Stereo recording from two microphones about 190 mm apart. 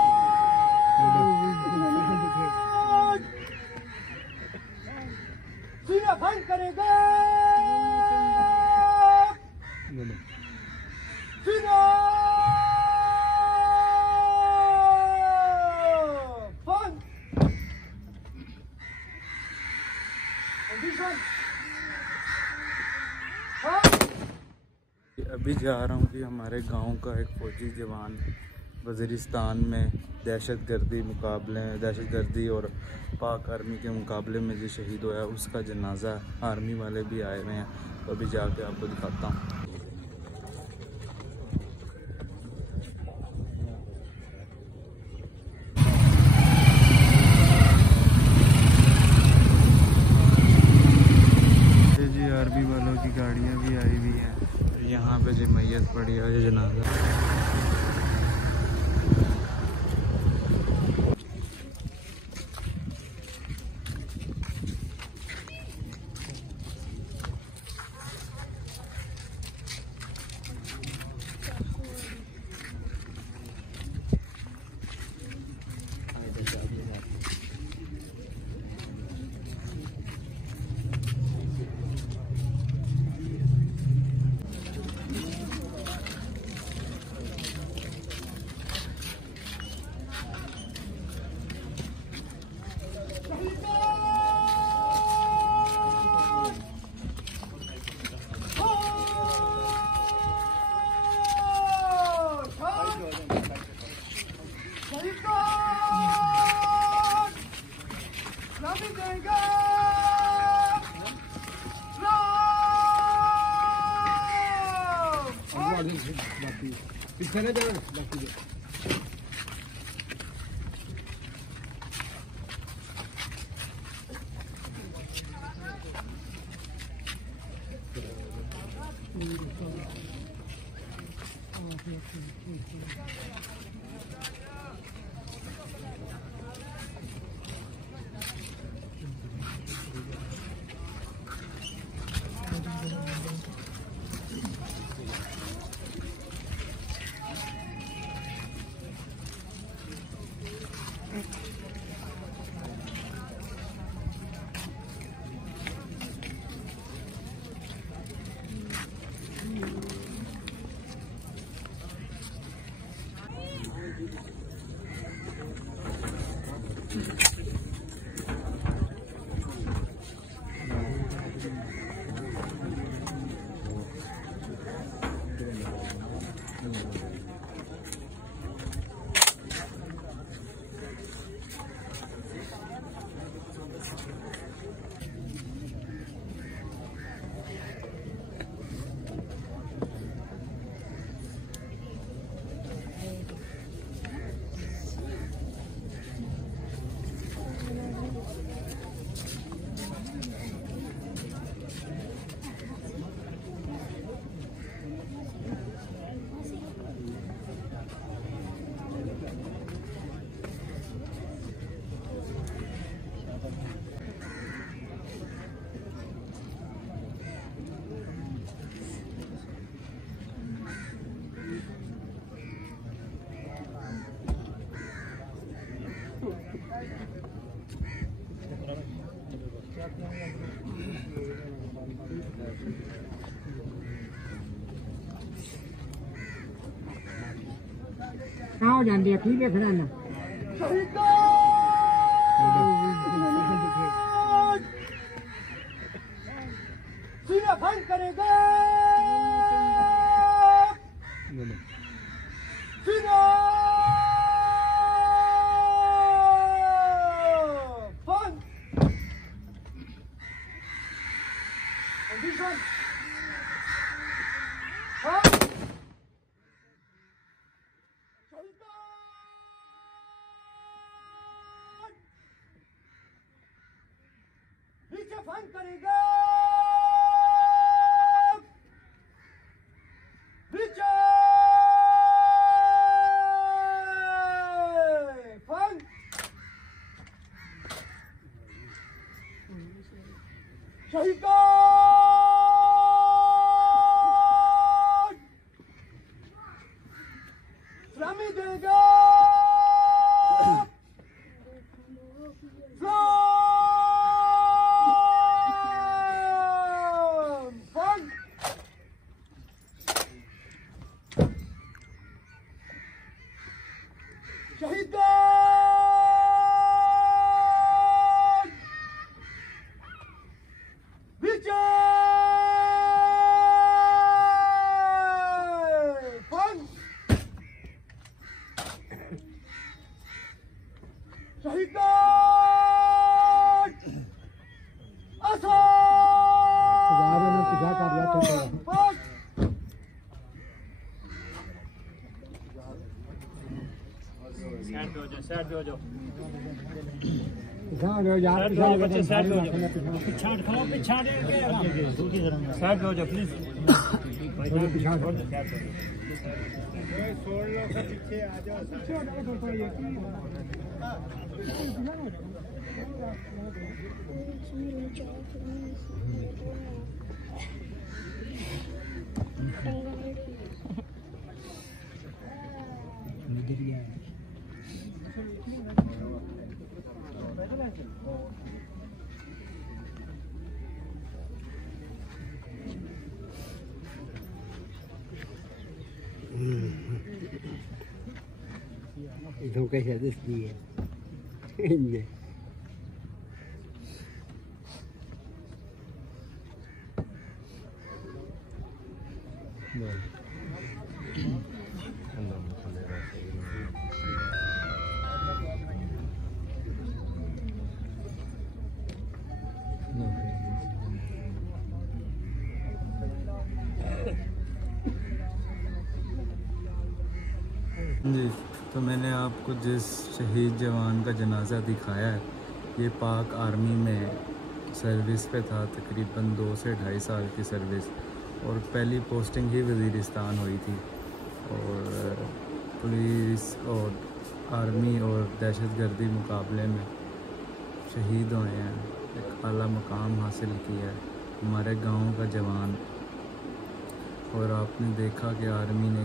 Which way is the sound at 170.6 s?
10° right (ahead or behind).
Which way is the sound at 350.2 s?
25° left (ahead or behind).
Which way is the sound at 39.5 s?
10° left (ahead or behind).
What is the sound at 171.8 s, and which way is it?
Music, 10° right (ahead or behind).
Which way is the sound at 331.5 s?
5° right (ahead or behind).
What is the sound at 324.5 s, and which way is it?
Cat, 5° left (ahead or behind).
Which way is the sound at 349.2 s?
45° right (ahead or behind).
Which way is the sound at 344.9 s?
5° left (ahead or behind).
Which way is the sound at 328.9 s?
50° right (ahead or behind).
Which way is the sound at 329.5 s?
35° right (ahead or behind).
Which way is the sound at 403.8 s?
55° right (ahead or behind).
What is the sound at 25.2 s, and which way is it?
Speech, 10° left (ahead or behind).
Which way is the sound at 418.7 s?
20° left (ahead or behind).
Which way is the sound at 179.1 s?
10° right (ahead or behind).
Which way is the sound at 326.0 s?
30° right (ahead or behind).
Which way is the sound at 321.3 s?
Centre (ahead or behind).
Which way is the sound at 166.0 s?
10° right (ahead or behind).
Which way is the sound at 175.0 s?
10° right (ahead or behind).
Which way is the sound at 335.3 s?
Centre (ahead or behind).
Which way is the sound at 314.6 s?
Centre (ahead or behind).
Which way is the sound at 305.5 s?
5° right (ahead or behind).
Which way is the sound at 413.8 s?
45° right (ahead or behind).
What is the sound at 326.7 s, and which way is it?
Crow, 30° right (ahead or behind).